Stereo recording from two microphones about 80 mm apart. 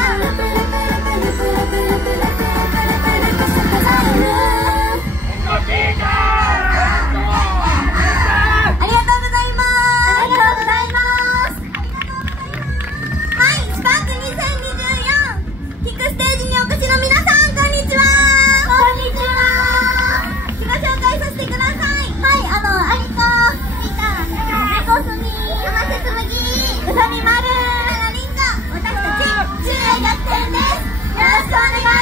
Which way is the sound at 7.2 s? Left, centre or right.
Right.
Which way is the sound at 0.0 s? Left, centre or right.
Right.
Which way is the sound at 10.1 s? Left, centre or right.
Right.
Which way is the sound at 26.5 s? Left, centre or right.
Right.